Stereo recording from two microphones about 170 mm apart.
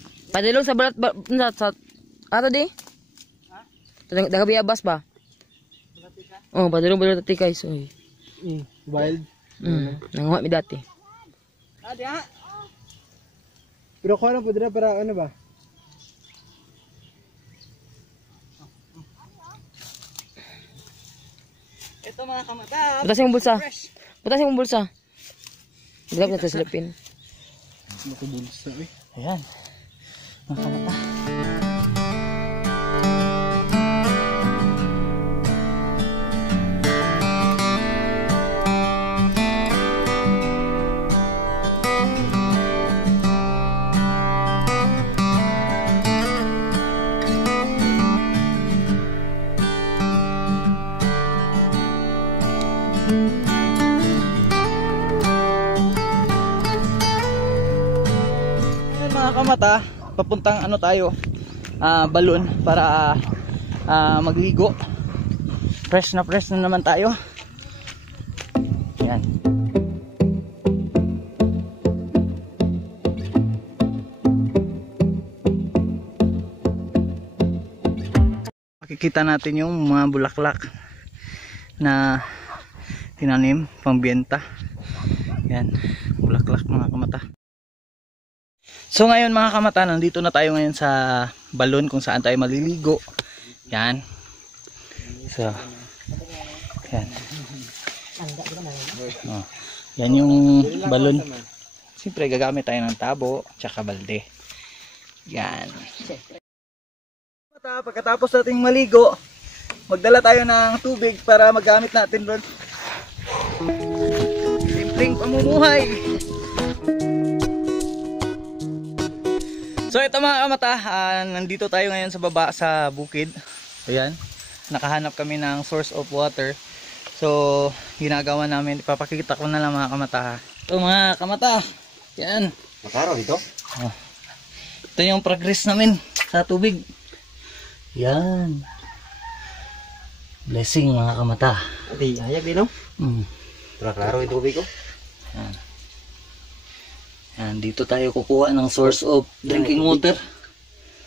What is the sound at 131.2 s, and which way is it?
Speech, 25° left (ahead or behind).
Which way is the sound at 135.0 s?
Centre (ahead or behind).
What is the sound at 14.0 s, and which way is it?
Speech, 55° right (ahead or behind).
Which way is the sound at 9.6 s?
5° left (ahead or behind).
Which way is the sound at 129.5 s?
5° left (ahead or behind).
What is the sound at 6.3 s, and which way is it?
Speech, 10° left (ahead or behind).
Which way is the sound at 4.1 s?
20° left (ahead or behind).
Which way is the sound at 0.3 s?
5° left (ahead or behind).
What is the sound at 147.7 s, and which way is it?
Speech, centre (ahead or behind).